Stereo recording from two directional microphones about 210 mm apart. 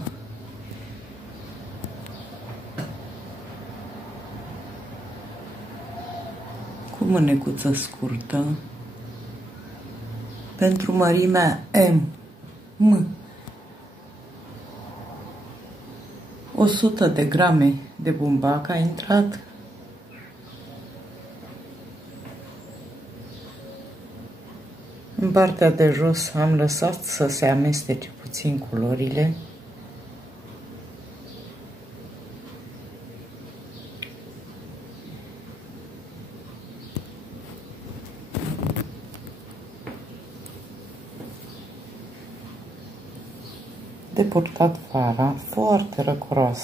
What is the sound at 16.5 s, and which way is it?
Speech, 20° right (ahead or behind).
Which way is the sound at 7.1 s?
10° right (ahead or behind).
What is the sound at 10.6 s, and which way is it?
Speech, 15° right (ahead or behind).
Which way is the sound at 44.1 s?
15° right (ahead or behind).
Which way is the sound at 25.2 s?
15° right (ahead or behind).